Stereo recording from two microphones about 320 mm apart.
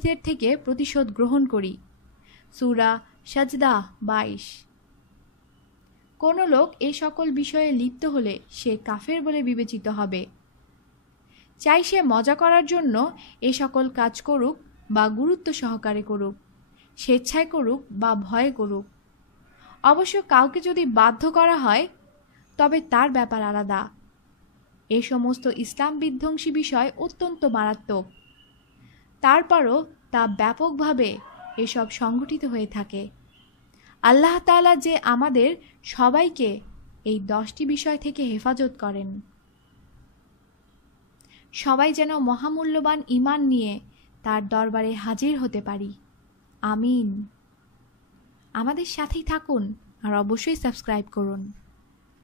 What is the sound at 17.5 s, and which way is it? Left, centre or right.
A woman's voice, left.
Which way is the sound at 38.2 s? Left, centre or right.
Left.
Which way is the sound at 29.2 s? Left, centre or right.
Left.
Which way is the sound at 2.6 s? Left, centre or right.
Left.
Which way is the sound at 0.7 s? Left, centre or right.
Left.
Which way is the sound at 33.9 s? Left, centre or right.
Left.